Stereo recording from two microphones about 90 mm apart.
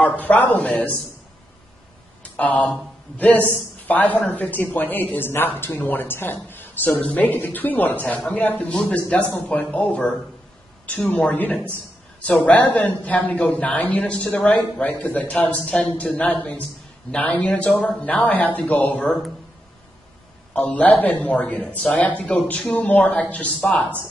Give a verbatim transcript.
Our problem is um, this five hundred fifteen point eight is not between one and ten. So to make it between one and ten, I'm going to have to move this decimal point over two more units. So rather than having to go nine units to the right, right, because that times ten to the nine means nine units over, now I have to go over eleven more units. So I have to go two more extra spots.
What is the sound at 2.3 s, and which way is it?
Speech, 15° left (ahead or behind).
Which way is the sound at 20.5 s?
15° left (ahead or behind).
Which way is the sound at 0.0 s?
20° left (ahead or behind).